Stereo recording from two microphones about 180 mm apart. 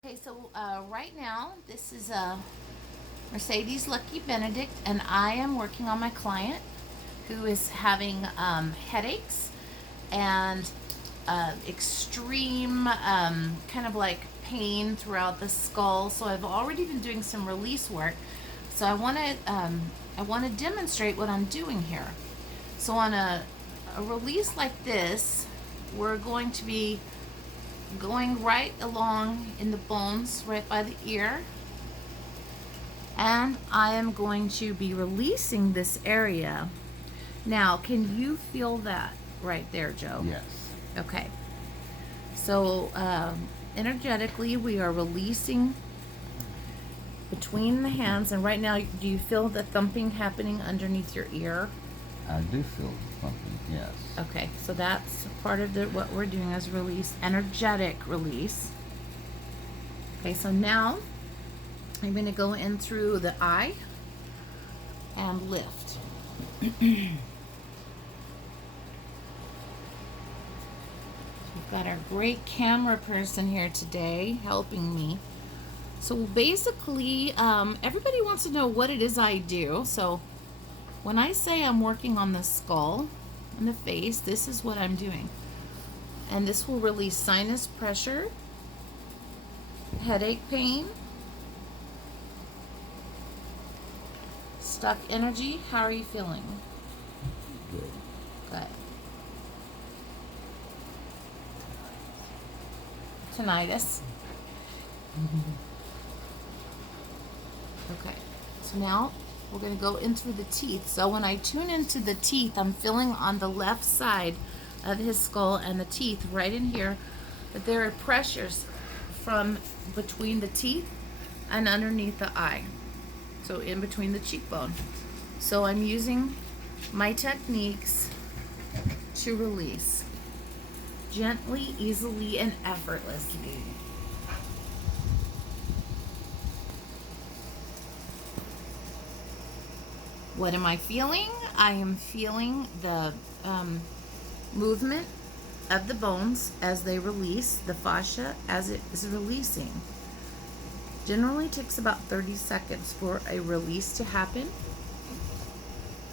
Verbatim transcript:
Okay, so uh, right now, this is a Mercedes Lucky Benedict, and I am working on my client who is having um, headaches and uh, extreme um, kind of like pain throughout the skull. So I've already been doing some release work. So I want to um, I want to demonstrate what I'm doing here. So on a, a release like this, we're going to be going right along in the bones right by the ear, and I am going to be releasing this area. Now, can you feel that right there, Joe? Yes. Okay. So um, energetically we are releasing between the hands, and right now, do you feel the thumping happening underneath your ear? I do feel the thumping, yes. Okay, so that's part of the, what we're doing as release, energetic release. Okay, so now I'm going to go in through the eye and lift. We've got our great camera person here today helping me. So basically, um, everybody wants to know what it is I do. So when I say I'm working on the skull and the face, this is what I'm doing. And this will release sinus pressure, headache pain, stuck energy. How are you feeling? Good. Good. Tinnitus. Okay. So now we're going to go in through the teeth. So when I tune into the teeth, I'm feeling on the left side of his skull and the teeth right in here that there are pressures from between the teeth and underneath the eye. So in between the cheekbone. So I'm using my techniques to release gently, easily, and effortlessly. What am I feeling? I am feeling the um, movement of the bones as they release, the fascia as it is releasing. Generally takes about thirty seconds for a release to happen.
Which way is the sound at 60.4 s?
10° left (ahead or behind).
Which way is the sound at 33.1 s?
5° left (ahead or behind).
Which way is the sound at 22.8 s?
Centre (ahead or behind).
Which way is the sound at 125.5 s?
5° left (ahead or behind).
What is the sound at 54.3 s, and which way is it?
A woman's voice, 5° left (ahead or behind).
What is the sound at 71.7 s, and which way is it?
A woman's voice, 40° left (ahead or behind).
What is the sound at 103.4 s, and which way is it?
A woman's voice, 25° left (ahead or behind).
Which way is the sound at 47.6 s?
10° left (ahead or behind).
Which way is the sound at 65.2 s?
25° left (ahead or behind).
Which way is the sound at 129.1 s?
10° left (ahead or behind).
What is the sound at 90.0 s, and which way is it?
A woman's voice, 25° left (ahead or behind).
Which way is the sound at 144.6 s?
15° left (ahead or behind).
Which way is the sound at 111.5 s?
30° left (ahead or behind).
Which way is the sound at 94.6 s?
30° left (ahead or behind).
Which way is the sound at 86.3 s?
35° left (ahead or behind).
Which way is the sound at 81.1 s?
35° left (ahead or behind).